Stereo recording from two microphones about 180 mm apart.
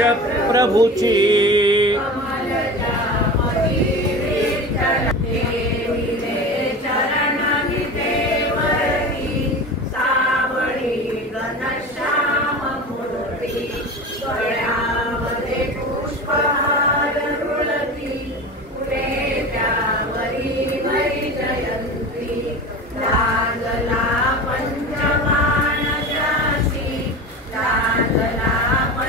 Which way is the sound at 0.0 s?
20° right (ahead or behind).